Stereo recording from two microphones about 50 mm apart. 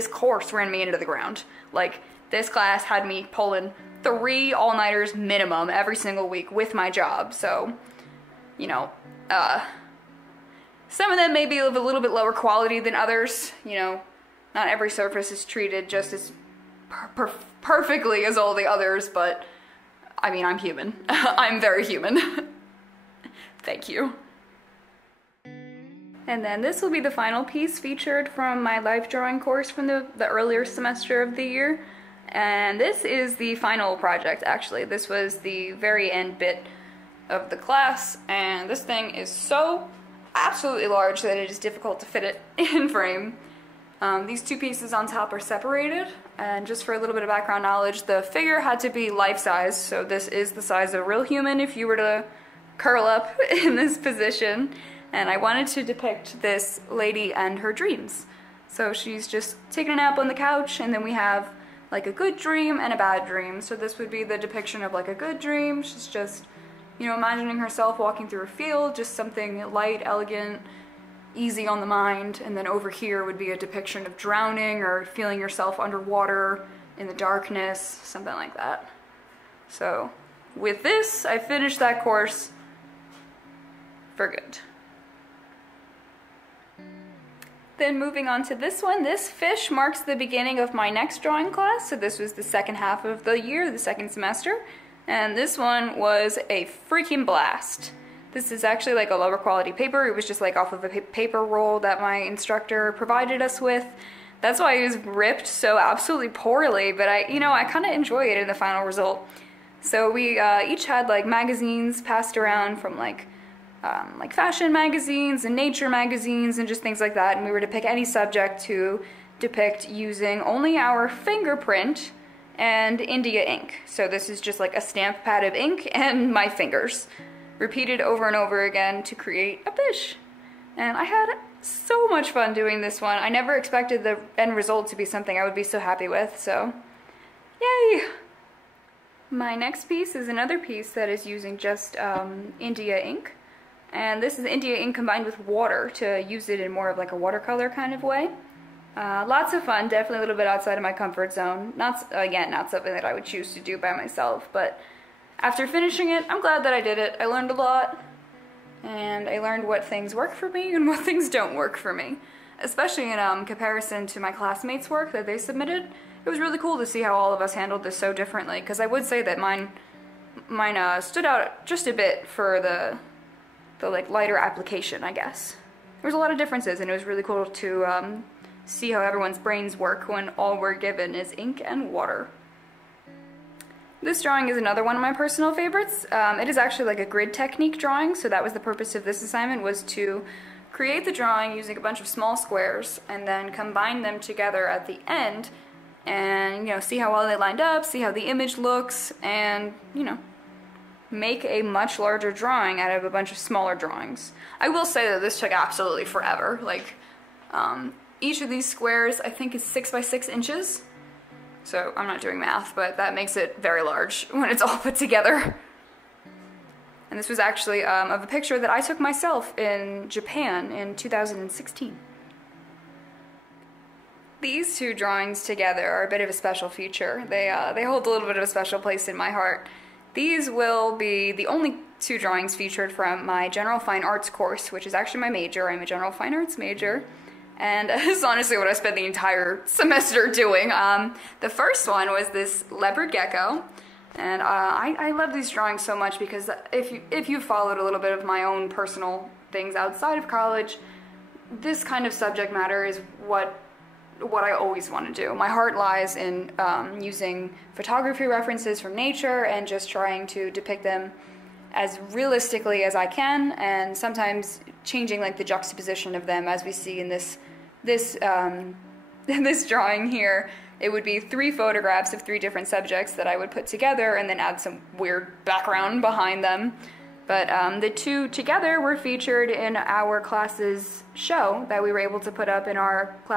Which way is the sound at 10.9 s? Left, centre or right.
Centre.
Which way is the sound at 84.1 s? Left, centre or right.
Centre.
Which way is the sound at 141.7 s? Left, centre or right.
Centre.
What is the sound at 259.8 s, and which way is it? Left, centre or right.
A woman's voice, centre.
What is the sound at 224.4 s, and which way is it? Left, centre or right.
A woman's voice, centre.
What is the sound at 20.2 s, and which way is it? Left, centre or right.
Speech, centre.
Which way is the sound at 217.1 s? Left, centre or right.
Centre.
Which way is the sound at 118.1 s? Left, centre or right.
Centre.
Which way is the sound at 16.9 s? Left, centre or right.
Centre.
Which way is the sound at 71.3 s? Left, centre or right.
Centre.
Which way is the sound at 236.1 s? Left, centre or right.
Centre.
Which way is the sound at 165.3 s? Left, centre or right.
Centre.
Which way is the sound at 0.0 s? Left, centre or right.
Centre.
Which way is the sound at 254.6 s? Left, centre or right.
Centre.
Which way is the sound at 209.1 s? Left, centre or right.
Right.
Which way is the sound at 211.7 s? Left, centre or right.
Centre.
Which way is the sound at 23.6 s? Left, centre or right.
Centre.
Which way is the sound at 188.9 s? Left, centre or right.
Centre.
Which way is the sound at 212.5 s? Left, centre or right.
Centre.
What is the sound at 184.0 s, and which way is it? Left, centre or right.
Speech, centre.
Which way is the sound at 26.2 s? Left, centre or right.
Centre.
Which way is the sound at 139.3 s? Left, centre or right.
Right.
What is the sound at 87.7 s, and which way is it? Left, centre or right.
A woman's voice, centre.